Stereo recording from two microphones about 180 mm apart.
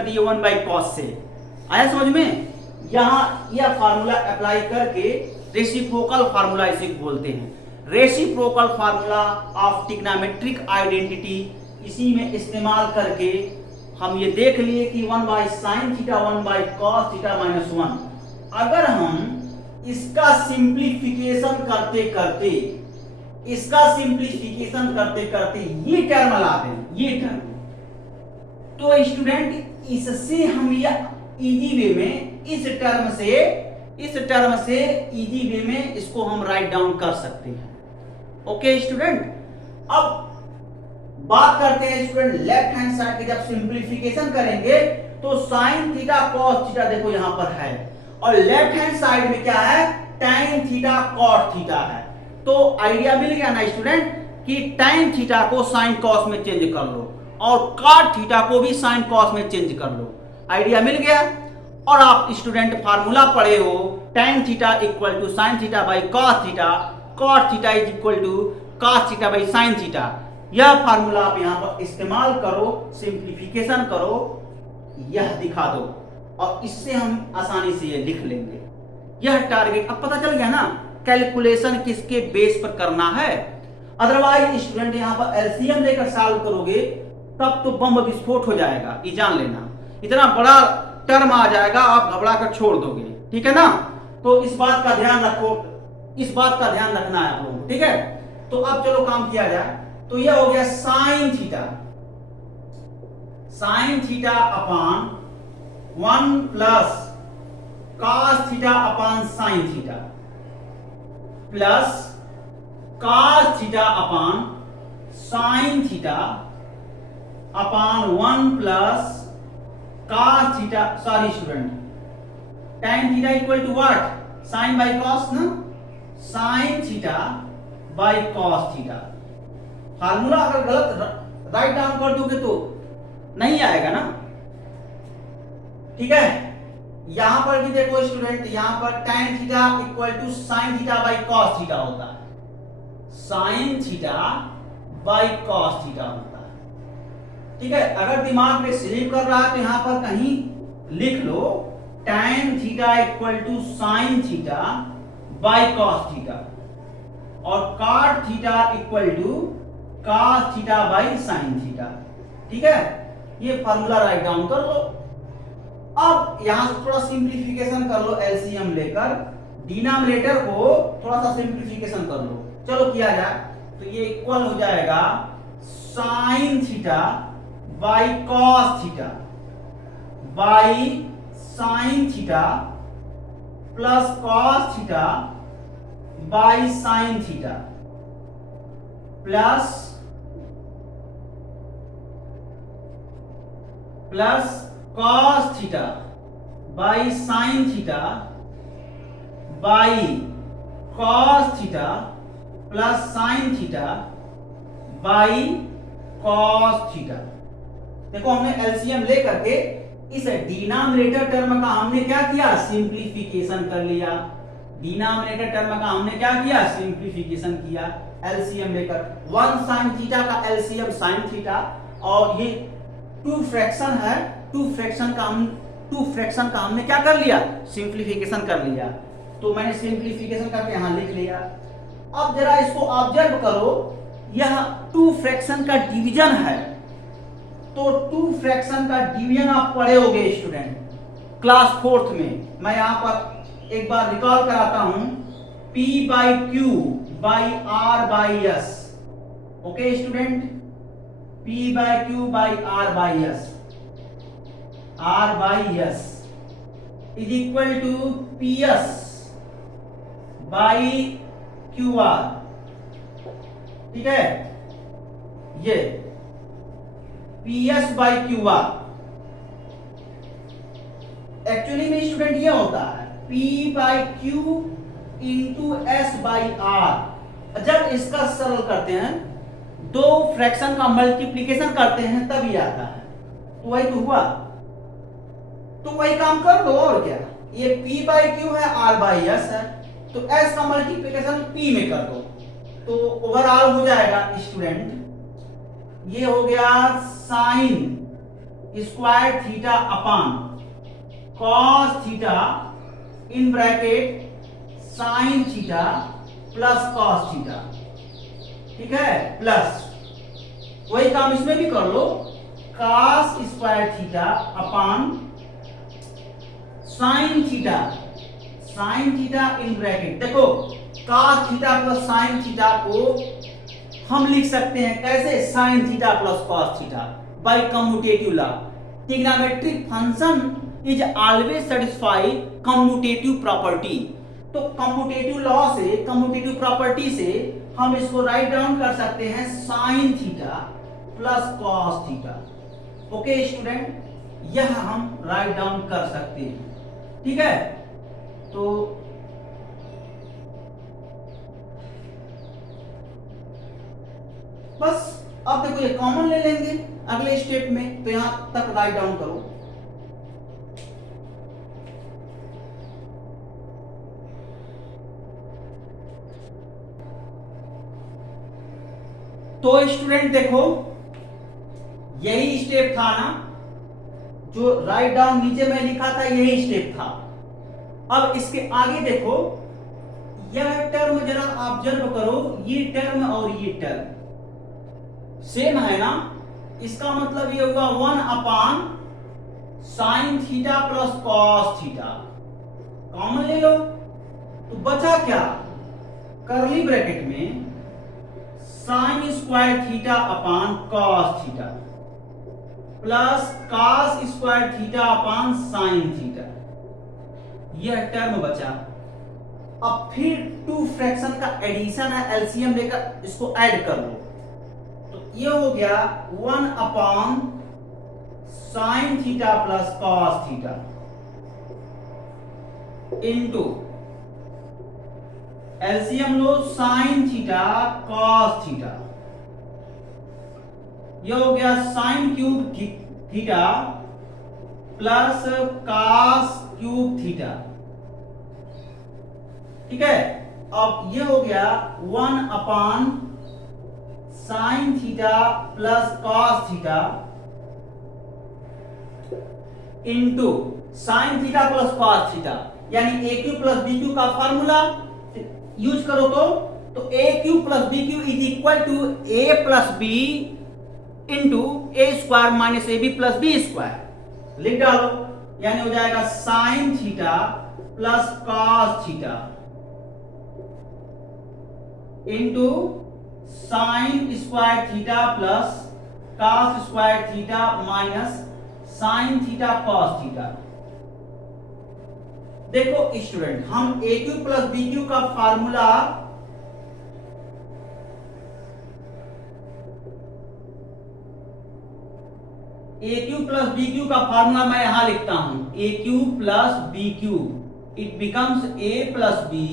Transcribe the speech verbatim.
ये one by cos से आया समझ में। यहाँ यह फार्मूला अप्लाई करके रेसिप्रोकल फार्मूला इसे बोलते हैं। Reciprocal formula of trigonometric identity, इसी में इस्तेमाल करके हम ये देख लिए कि one by sine theta one by cos theta minus one, अगर हम इसका सिंप्लीफिकेशन करते करते इसका सिंप्लीफिकेशन करते करते ये टर्म ला दें, ये टर्म, तो स्टूडेंट इससे हम ये इजी वे में इस टर्म से इस टर्म से इजी वे में इसको हम राइट डाउन कर सकते हैं। ओके स्टूडेंट, अब बात करते हैं स्टूडेंट लेफ्ट हैंड साइड के, जब सिंप्लीफिकेशन करेंगे तो साइन थीटा कॉस थीटा देखो यहां पर है, और लेफ्ट हैंड साइड में क्या है, tan थीटा कॉट थीटा है। तो आइडिया मिल गया ना स्टूडेंट कि tan थीटा को साइन कॉस में चेंज कर लो और कॉट थीटा को भी साइन कॉस में चेंज कर लो, आइडिया मिल गया। और आप स्टूडेंट फार्मूला पढ़े हो tan theta equal to sine theta by cos theta, cot theta is equal to cos theta by sine theta. यह फार्मूला आप यहां पर इस्तेमाल करो, सिंप्लीफिकेशन करो, यह दिखा दो और इससे हम आसानी से ये लिख लेंगे। यह टारगेट अब पता चल गया ना, कैलकुलेशन किसके बेस पर करना है। अदरवाइज स्टूडेंट यहां पर एलसीएम लेकर सॉल्व करोगे तब तो बम विस्फोट हो जाएगा, ये जान लेना। इतना बड़ा टर्म आ जाएगा, आप घबरा कर छोड़ दोगे, ठीक है ना। तो इस बात का ध्यान रखो, इस बात का ध्यान रखना है आप लोगों को, ठीक है। तो अब चलो काम किया जाए। तो यह हो गया sine theta, sine theta upon one plus cos theta upon sine theta plus cos theta upon sine theta upon one plus cos theta, sorry student, tan theta equal to what, sign by cos ना, sine theta by cos theta. Formula अगर गलत write down कर दोगे तो नहीं आएगा ना, ठीक है। यहां पर भी देखो स्टूडेंट, यहां पर tan theta equal to sine theta by cos theta होता है, sine theta by cos theta होता है, ठीक है। अगर दिमाग में स्लिप कर रहा है तो यहां पर कहीं लिख लो tan theta equal to sine theta by cos theta और cot theta equal to cos theta by sine theta, ठीक है। ये फार्मूला राइट डाउन कर लो। अब यहां से थोड़ा सिंप्लीफिकेशन कर लो एलसीएम लेकर, डिनोमिनेटर को थोड़ा सा सिंप्लीफिकेशन कर लो। चलो किया जाए, तो ये इक्वल हो जाएगा sine theta by cos theta by sine theta plus cos theta by sine theta plus plus cos theta by sine theta by cos theta plus sine theta by cos theta. देखो हमने LCM ले करके इस denominator term का हमने क्या किया, simplification कर लिया। डिनोमिनेटर टर्म का हमने क्या किया, सिंप्लीफिकेशन किया एलसीएम लेकर। वन साइन थीटा का एलसीएम साइन थीटा, और ये टू फ्रैक्शन है, टू फ्रैक्शन का हम टू फ्रैक्शन का हमने क्या कर लिया, सिंप्लीफिकेशन कर लिया। तो मैंने सिंप्लीफिकेशन करके यहां लिख लिया। अब जरा इसको ऑब्जर्व करो, यह टू फ्रैक्शन का डिवीजन है, तो टू फ्रैक्शन का डिवीजन आप पढ़े होंगे स्टूडेंट क्लास फोर्थ में। मैं यहां पर एक बार रिकॉल कराता हूं, P by Q by R by S. Okay student, P by Q by R by S. R by S is equal to P S by Q R. ठीक है, ये P S by Q R actually में student ये होता है P by Q into S by R। जब इसका सरल करते हैं, दो फ्रैक्शन का मल्टीप्लीकेशन करते हैं, तब ये आता है। तो वही तो हुआ, तो वही काम कर लो और क्या। ये P by Q है, R by S है, तो S का मल्टीप्लीकेशन P में कर दो, तो ओवरऑल हो जाएगा स्टूडेंट, ये हो गया sine square theta upon cos theta in bracket sine theta plus cos theta. ठीक है, प्लस वही काम इसमें भी कर लो, cos square theta upon sine theta, sine theta in bracket. देखो cos theta plus sine theta को हम लिख सकते हैं कैसे, sine theta plus cos theta by commutative law. Trigonometric function is always satisfy commutative property. तो कम्यूटेटिव लॉ से, commutative property से हम इसको राइट डाउन कर सकते हैं sine theta plus cos theta. Okay student, यह हम राइट डाउन कर सकते हैं। ठीक है, तो बस अब देखो ये कॉमन ले लेंगे अगले स्टेप में, तो यहां तक राइट डाउन करो। तो स्टूडेंट देखो यही स्टेप था ना, जो राइट डाउन नीचे में लिखा था, यही स्टेप था। अब इसके आगे देखो, यह टर्म जरा ऑब्जर्व करो, ये टर्म और ये टर्म सेम है ना। इसका मतलब ये हुआ one upon sine theta plus cos theta, common ले लो, तो बचा क्या, कर्ली ब्रैकेट में sine square theta upon cos theta plus cos square theta upon sine theta, यह टर्म बचा। अब फिर टू फ्रैक्शन का एडिशन है, एलसीएम लेकर इसको ऐड कर लो, तो ये हो गया one upon sine theta plus cos theta into LCM लो साइन थीटा कॉस थीटा, यह हो गया sine cube theta plus cos cube theta. ठीक है, अब ये हो गया one upon sine theta plus cos theta into sine theta plus cos theta, यानी ए क्यू प्लस बी क्यू का फॉर्मूला यूज करो तो तो ए Q plus B Q is equal to A plus B into A square minus A B plus B square लिख डालो, यानी हो जाएगा sine theta plus cos theta into sine square theta plus cos square theta minus sine theta cos theta. देखो student, हम ए Q plus B Q का formula ए Q plus B Q का formula मैं यहां लिखता हूं, ए Q plus B Q, it becomes a plus B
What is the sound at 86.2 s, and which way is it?
A man's voice, 15° right (ahead or behind).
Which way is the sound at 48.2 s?
15° right (ahead or behind).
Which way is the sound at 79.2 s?
5° right (ahead or behind).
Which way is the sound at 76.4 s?
5° right (ahead or behind).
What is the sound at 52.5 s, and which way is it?
A man's voice, 10° right (ahead or behind).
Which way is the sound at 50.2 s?
15° right (ahead or behind).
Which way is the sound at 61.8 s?
5° right (ahead or behind).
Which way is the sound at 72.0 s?
10° right (ahead or behind).